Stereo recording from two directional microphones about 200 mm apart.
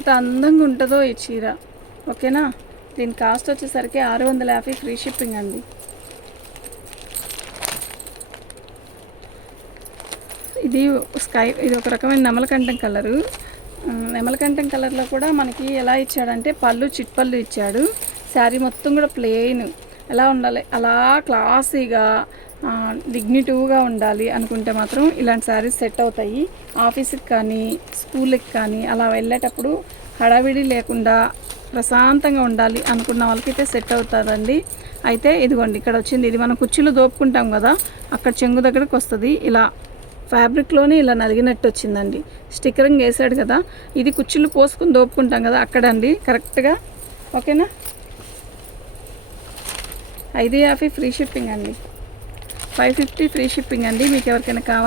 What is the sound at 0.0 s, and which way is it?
Speech, 55° right (ahead or behind).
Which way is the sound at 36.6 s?
60° right (ahead or behind).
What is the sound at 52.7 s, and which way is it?
Speech, 55° right (ahead or behind).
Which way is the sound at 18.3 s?
50° right (ahead or behind).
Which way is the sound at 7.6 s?
10° right (ahead or behind).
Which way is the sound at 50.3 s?
50° right (ahead or behind).